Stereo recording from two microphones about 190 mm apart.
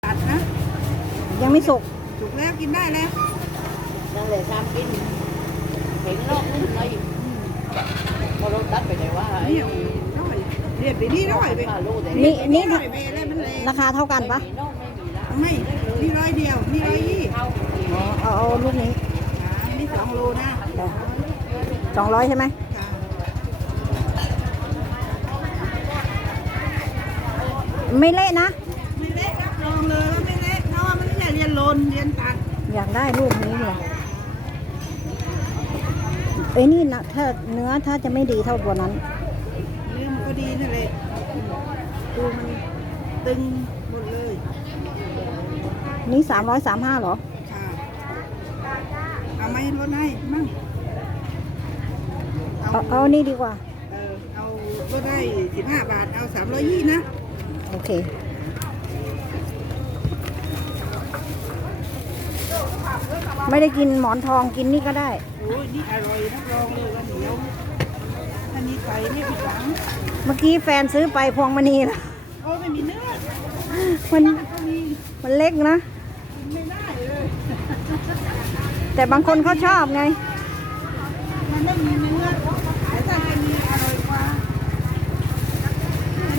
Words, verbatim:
ตัดนะยังไม่สุกสุกแล้วกินได้แล้วยังเลยทำกินเห็นรอบนึงเลยพอเราตัดไปเลยว่าเรียนไปนี่ร้อยไปนี่นี่ราคาเท่ากันปะไม่นี่ร้อยเดียวนี่ร้อยยี่เอาเอาลูกนี้นี่สองโลนะสองร้อยใช่ไหมไม่เละนะไม่เละรับรองเลยว่าไม่เละเพราะว่ามันไม่เรียนโลนเรียนตัดอยากได้ลูกนี้เลยเอ้ยนี่นะถ้าเนื้อถ้าจะไม่ดีเท่าตัวนั้นเนื้อมันก็ดีนั่นแหละตัวมันตึงหมดเลยนี่สามร้อยสามห้าหรอค่ะเอาไม่ลดให้มั่งเอาเอานี่ดีกว่าเออเอาลดได้สิบห้าบาทเอาสามร้อยยี่นะโอเคไม่ได้กินหมอนทองกินนี่ก็ได้โอ้ยนี่อร่อยรับรองเลยว่าเหนียวถ้ามีไก่ไม่ผิดหวังเมื่อกี้แฟนซื้อไปพวงมณีนะโอ้ไม่มีเนื้อมันมันเล็กนะไม่ได้เลยแต่บางคนเขาชอบไงมันไม่มีเนื้อขายแต่มีอร่อยกว่า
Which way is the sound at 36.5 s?
15° left (ahead or behind).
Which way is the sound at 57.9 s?
25° left (ahead or behind).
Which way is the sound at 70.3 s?
5° left (ahead or behind).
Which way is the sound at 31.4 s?
35° left (ahead or behind).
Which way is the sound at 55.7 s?
45° left (ahead or behind).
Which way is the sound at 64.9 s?
15° left (ahead or behind).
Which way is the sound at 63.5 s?
10° left (ahead or behind).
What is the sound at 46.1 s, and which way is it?
Speech, 20° left (ahead or behind).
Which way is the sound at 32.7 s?
15° left (ahead or behind).